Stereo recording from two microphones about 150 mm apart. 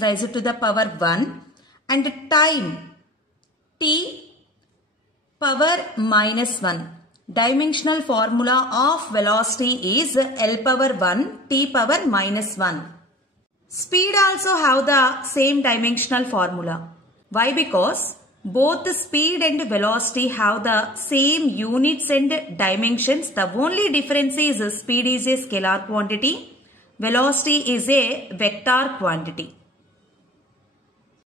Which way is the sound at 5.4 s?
30° left (ahead or behind).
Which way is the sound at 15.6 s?
15° left (ahead or behind).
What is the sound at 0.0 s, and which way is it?
Speech, 30° left (ahead or behind).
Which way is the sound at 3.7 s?
30° left (ahead or behind).